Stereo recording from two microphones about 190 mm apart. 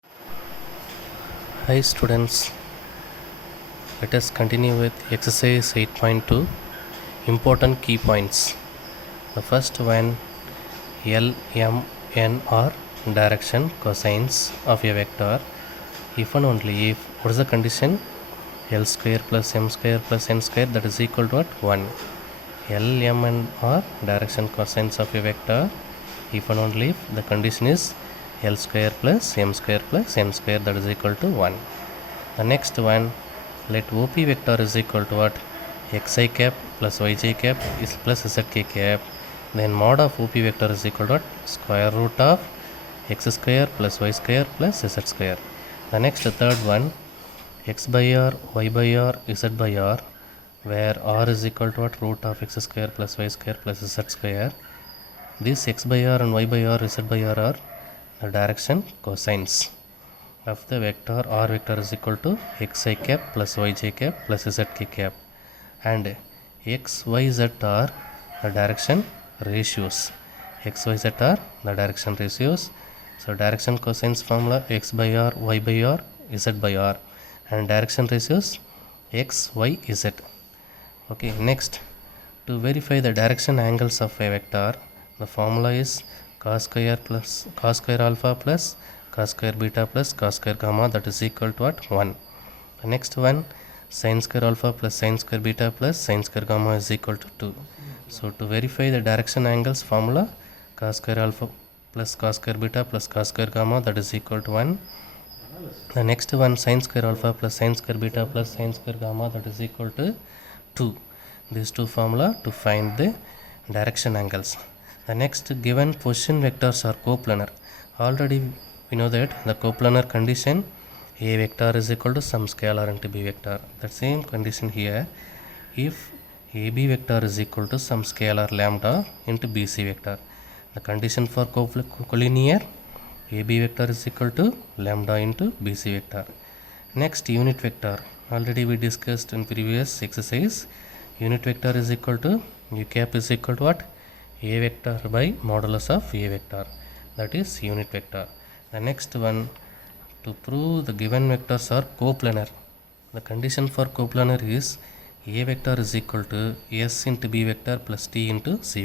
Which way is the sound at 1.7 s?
60° left (ahead or behind).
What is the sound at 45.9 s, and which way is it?
Speech, 50° left (ahead or behind).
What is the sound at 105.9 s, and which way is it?
Speech, 55° left (ahead or behind).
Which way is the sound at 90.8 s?
55° left (ahead or behind).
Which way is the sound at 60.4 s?
50° left (ahead or behind).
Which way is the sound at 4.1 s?
60° left (ahead or behind).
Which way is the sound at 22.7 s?
50° left (ahead or behind).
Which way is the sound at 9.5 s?
55° left (ahead or behind).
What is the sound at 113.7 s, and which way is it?
Speech, 60° left (ahead or behind).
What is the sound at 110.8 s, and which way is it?
Speech, 60° left (ahead or behind).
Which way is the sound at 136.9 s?
60° left (ahead or behind).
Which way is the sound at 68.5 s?
55° left (ahead or behind).